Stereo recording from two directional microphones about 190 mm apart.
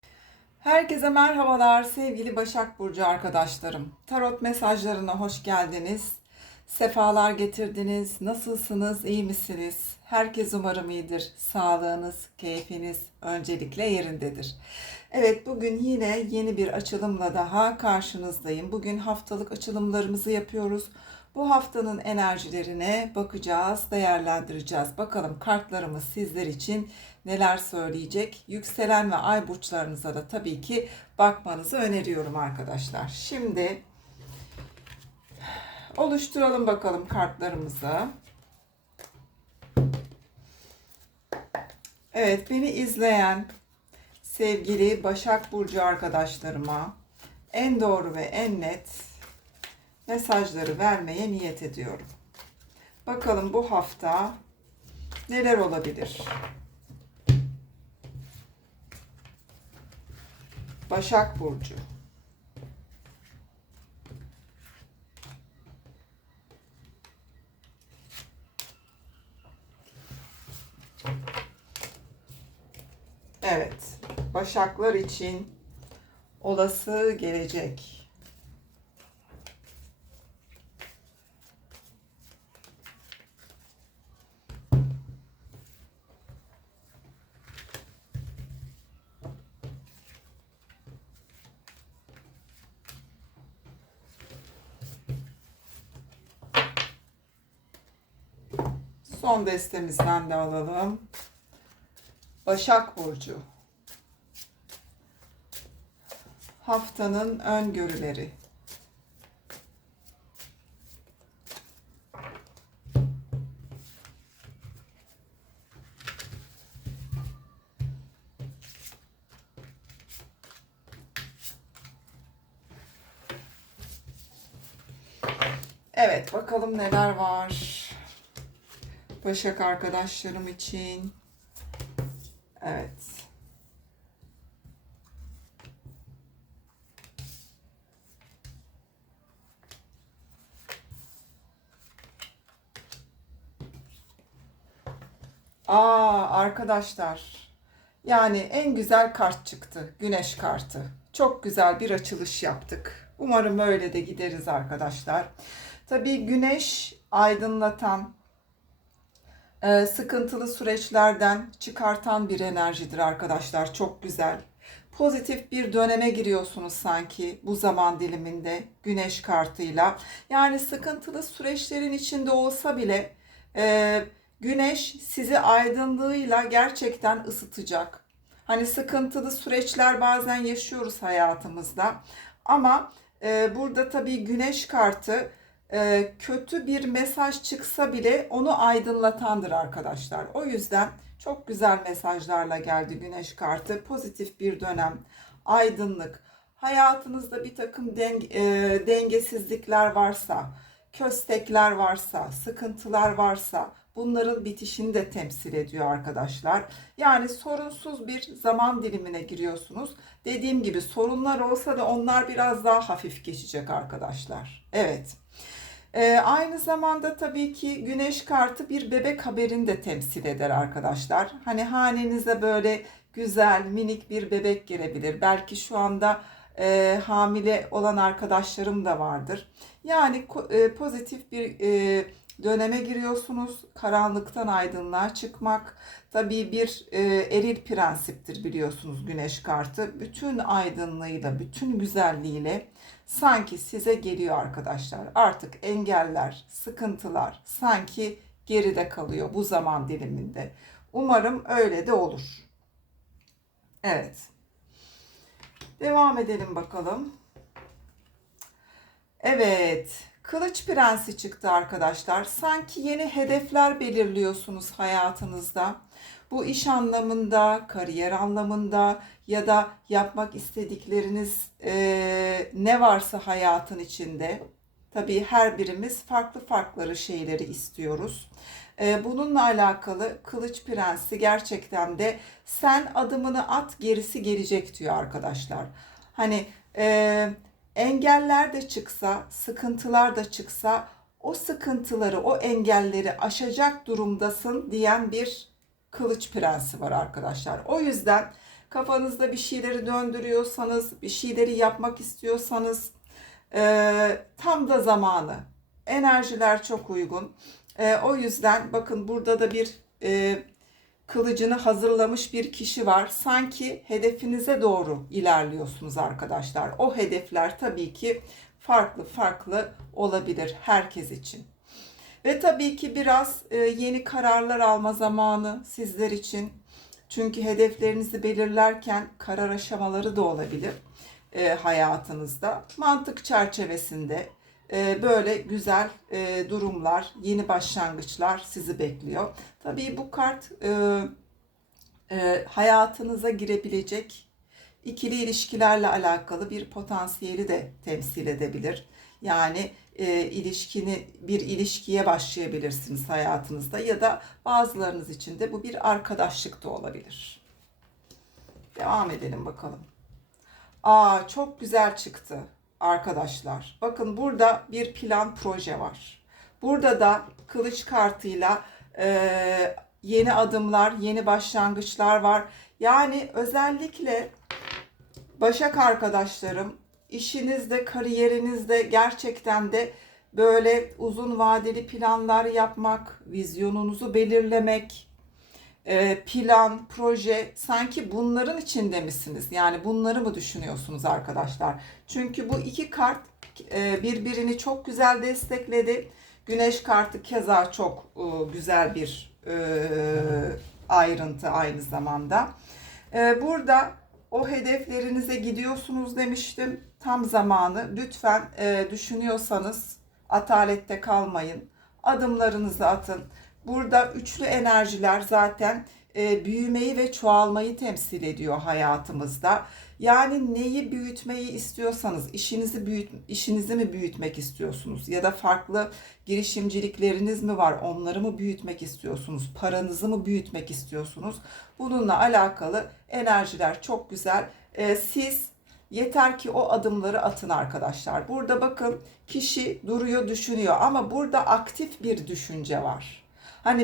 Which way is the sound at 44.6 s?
30° right (ahead or behind).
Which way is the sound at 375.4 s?
25° right (ahead or behind).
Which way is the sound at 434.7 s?
25° right (ahead or behind).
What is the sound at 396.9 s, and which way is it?
Speech, 20° right (ahead or behind).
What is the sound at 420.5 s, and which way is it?
Speech, 25° right (ahead or behind).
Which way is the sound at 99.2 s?
25° right (ahead or behind).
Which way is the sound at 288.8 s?
25° right (ahead or behind).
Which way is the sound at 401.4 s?
20° right (ahead or behind).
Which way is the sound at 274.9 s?
25° right (ahead or behind).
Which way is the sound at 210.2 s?
25° right (ahead or behind).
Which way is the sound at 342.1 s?
25° right (ahead or behind).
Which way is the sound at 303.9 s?
25° right (ahead or behind).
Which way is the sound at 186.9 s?
25° right (ahead or behind).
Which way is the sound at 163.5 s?
35° right (ahead or behind).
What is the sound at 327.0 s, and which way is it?
Speech, 25° right (ahead or behind).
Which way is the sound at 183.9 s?
25° right (ahead or behind).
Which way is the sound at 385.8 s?
30° right (ahead or behind).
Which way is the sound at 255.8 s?
20° right (ahead or behind).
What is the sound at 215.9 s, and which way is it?
Speech, 25° right (ahead or behind).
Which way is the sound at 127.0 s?
25° right (ahead or behind).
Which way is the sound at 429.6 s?
35° right (ahead or behind).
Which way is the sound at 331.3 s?
25° right (ahead or behind).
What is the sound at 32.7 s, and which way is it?
Speech, 25° right (ahead or behind).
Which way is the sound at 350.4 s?
25° right (ahead or behind).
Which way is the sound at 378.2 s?
25° right (ahead or behind).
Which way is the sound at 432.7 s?
25° right (ahead or behind).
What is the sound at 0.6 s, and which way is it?
Speech, 35° right (ahead or behind).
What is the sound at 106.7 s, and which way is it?
Speech, 30° right (ahead or behind).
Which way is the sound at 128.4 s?
20° right (ahead or behind).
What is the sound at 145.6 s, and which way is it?
A woman's voice, 35° right (ahead or behind).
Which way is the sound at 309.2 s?
35° right (ahead or behind).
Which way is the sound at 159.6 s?
20° right (ahead or behind).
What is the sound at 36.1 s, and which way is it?
Speech, 25° right (ahead or behind).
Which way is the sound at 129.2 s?
40° right (ahead or behind).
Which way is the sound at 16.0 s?
25° right (ahead or behind).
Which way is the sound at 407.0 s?
20° right (ahead or behind).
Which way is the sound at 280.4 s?
25° right (ahead or behind).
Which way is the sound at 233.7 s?
25° right (ahead or behind).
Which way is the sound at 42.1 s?
35° right (ahead or behind).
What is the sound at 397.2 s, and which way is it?
Speech, 25° right (ahead or behind).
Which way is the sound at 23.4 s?
25° right (ahead or behind).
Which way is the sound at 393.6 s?
25° right (ahead or behind).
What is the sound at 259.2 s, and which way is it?
Speech, 25° right (ahead or behind).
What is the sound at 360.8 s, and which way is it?
Speech, 25° right (ahead or behind).